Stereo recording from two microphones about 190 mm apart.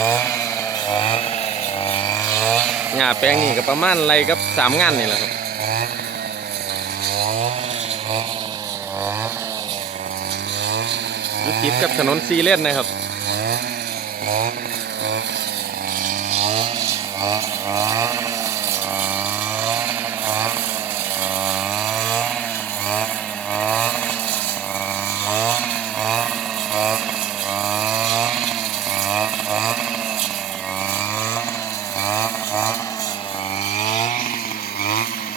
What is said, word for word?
หญ้าแปลงนี่ก็ประมาณไรกับสามงานนี่แหละครับอยู่ติดกับถนนซีเลนนะครับ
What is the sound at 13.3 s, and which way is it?
Chainsaw, 65° right (ahead or behind).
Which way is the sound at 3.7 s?
5° left (ahead or behind).